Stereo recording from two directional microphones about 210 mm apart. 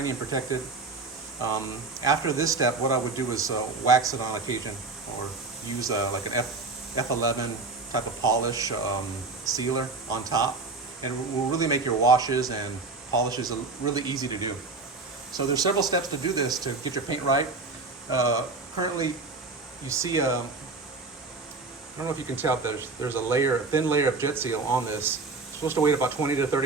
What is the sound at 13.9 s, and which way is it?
Speech, 20° right (ahead or behind).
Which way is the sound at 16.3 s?
20° right (ahead or behind).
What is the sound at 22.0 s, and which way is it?
Speech, 10° right (ahead or behind).